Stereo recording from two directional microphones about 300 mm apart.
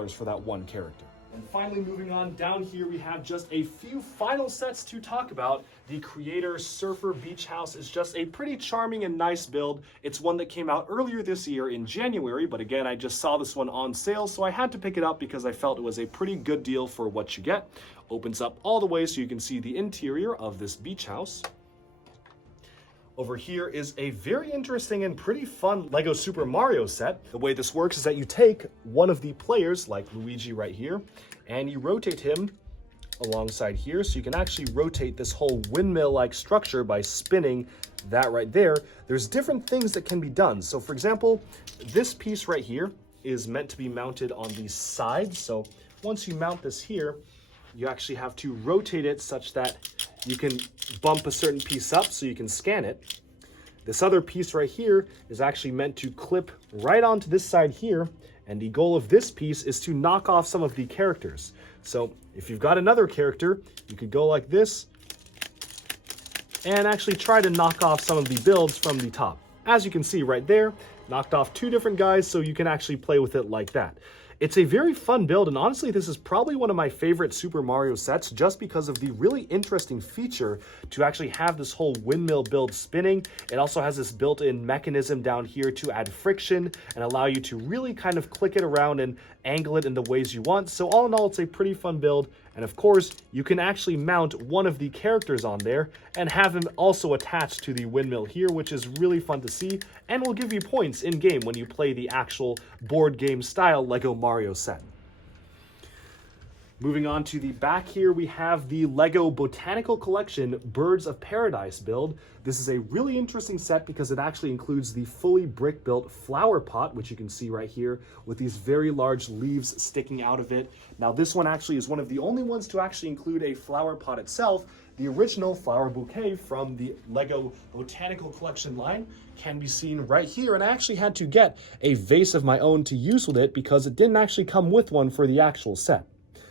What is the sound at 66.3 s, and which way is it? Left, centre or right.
Speech, centre.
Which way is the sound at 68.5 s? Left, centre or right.
Centre.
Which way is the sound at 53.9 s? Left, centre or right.
Centre.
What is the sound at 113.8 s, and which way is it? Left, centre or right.
Speech, centre.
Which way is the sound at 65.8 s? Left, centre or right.
Centre.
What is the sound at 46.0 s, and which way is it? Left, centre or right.
Speech, centre.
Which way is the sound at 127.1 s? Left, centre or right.
Right.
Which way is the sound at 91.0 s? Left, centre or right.
Centre.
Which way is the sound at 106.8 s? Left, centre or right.
Centre.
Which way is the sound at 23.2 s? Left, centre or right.
Centre.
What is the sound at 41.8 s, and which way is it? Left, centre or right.
Speech, centre.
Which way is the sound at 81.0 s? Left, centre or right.
Centre.